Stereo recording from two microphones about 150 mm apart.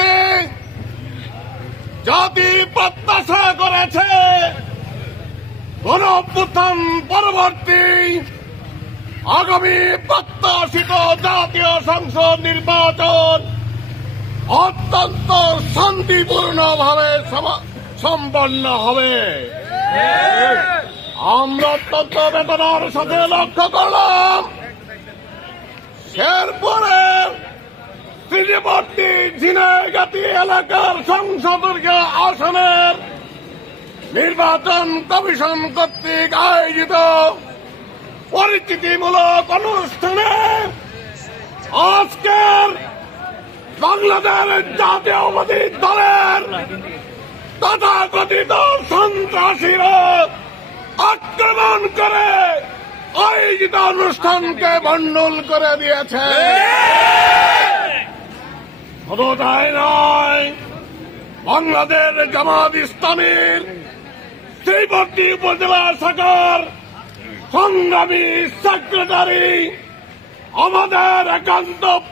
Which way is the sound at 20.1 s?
30° left (ahead or behind).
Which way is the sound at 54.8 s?
30° right (ahead or behind).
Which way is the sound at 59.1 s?
40° right (ahead or behind).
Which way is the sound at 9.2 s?
35° right (ahead or behind).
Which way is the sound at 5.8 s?
35° right (ahead or behind).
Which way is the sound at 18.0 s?
40° right (ahead or behind).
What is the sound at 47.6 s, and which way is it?
Speech, 40° right (ahead or behind).